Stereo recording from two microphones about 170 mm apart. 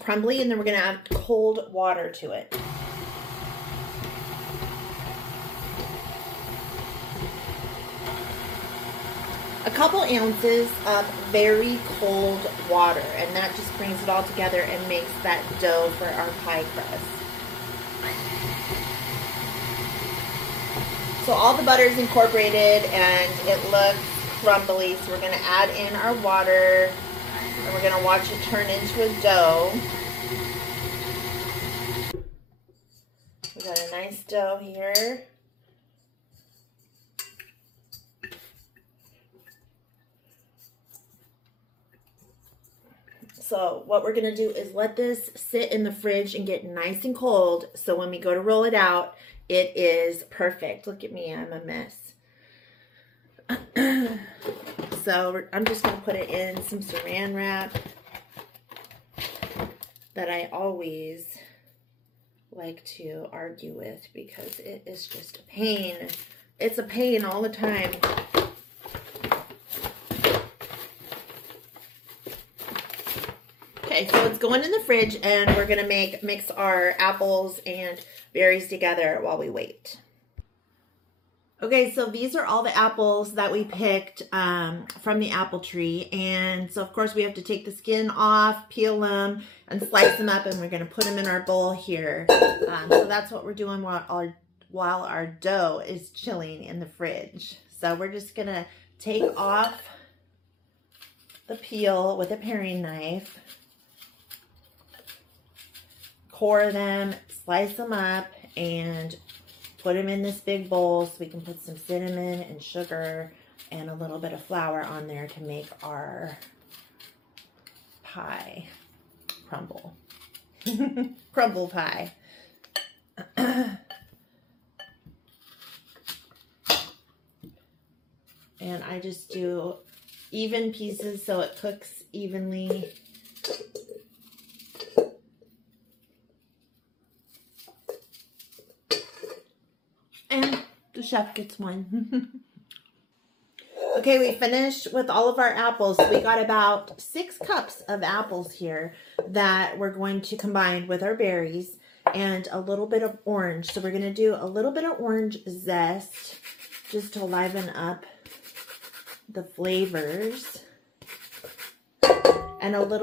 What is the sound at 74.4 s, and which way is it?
Speech, 20° right (ahead or behind).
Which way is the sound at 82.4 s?
20° right (ahead or behind).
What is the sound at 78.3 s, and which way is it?
Speech, 15° right (ahead or behind).